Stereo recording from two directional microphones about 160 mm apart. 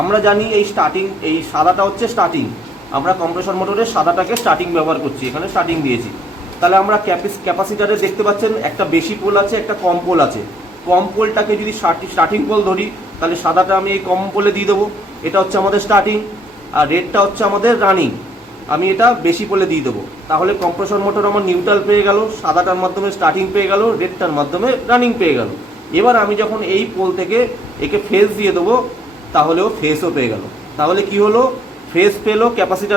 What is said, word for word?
আমরা জানি এই স্টার্টিং এই সাদাটা হচ্ছে স্টার্টিং, আমরা কম্প্রেসর মোটরের সাদাটাকে স্টার্টিং ব্যবহার করছি, এখানে স্টার্টিং দিয়েছি। তাহলে আমরা ক্যাপাসিটারে দেখতে পাচ্ছেন একটা বেশি পোল আছে, একটা কম পোল আছে। কম পোলটাকে যদি স্টার্টিং পোল ধরি তাহলে সাদাটা আমি এই কম পোলে দিয়ে দেবো, এটা হচ্ছে আমাদের স্টার্টিং, আর রেডটা হচ্ছে আমাদের রানিং, আমি এটা বেশি পোলে দিয়ে দেবো। তাহলে কম্প্রেসর মোটর আমার নিউট্রাল পেয়ে গেল, সাদাটার মাধ্যমে স্টার্টিং পেয়ে গেল, রেডটার মাধ্যমে রানিং পেয়ে গেল। এবার আমি যখন এই পোল থেকে একে ফেজ দিয়ে দেবো তাহলেও ফেজও পেয়ে গেল। তাহলে কি হলো, ফেজ পেলো ক্যাপাসিটার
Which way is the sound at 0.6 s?
15° right (ahead or behind).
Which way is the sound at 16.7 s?
15° right (ahead or behind).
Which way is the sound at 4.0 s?
15° right (ahead or behind).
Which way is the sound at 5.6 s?
15° right (ahead or behind).